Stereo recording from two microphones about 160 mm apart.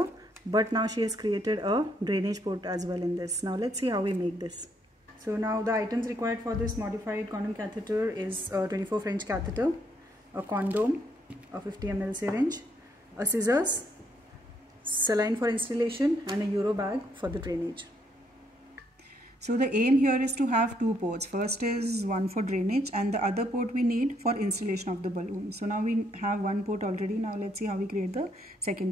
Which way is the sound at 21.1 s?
75° right (ahead or behind).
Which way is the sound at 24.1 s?
45° right (ahead or behind).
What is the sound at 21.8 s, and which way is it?
Speech, 90° right.